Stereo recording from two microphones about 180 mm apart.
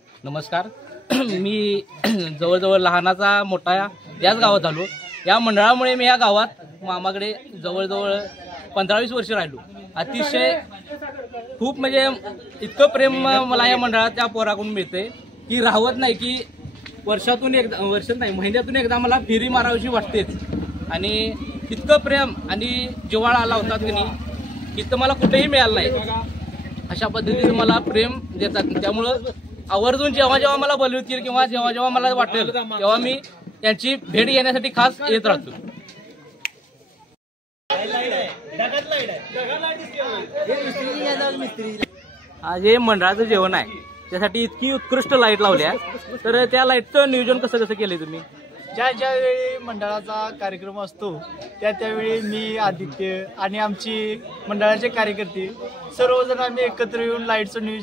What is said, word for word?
नमस्कार. मी जवळजवळ लहानाचा मोठा याच गावात आलो. या मंडळामुळे मी या गावात मामाकडे जवळजवळ पंधरा वीस वर्ष राहिलो. अतिशय खूप म्हणजे इतकं प्रेम मला या मंडळात त्या पोराकडून मिळते की राहत नाही की वर्षातून एकदा वर्षात नाही महिन्यातून एकदा मला फेरी मारावीशी वाटतेच. आणि इतकं प्रेम आणि जिव्हाळा आला होता की नाही इथं मला कुठेही मिळालं नाही. अशा पद्धतीने मला प्रेम देतात. त्यामुळं आवर्जून जेव्हा जेव्हा मला बोलवतील किंवा जेव्हा जेव्हा मला वाटेल तेव्हा मी त्यांची भेट घेण्यासाठी खास येत राहतो. हे मंडळाचं जेवण आहे त्यासाठी इतकी उत्कृष्ट लाईट लावल्या. तर त्या लाईटचं नियोजन कसं कसं केलंय तुम्ही? ज्या ज्यावेळी मंडळाचा कार्यक्रम असतो त्या त्यावेळी मी, आदित्य आणि आमची मंडळाचे कार्यकर्ते सर्वजण आम्ही एकत्र येऊन लाईटचं नियोजन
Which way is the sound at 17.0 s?
50° right (ahead or behind).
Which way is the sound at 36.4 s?
55° left (ahead or behind).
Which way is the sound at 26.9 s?
5° left (ahead or behind).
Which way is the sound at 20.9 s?
5° right (ahead or behind).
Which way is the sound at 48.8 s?
Centre (ahead or behind).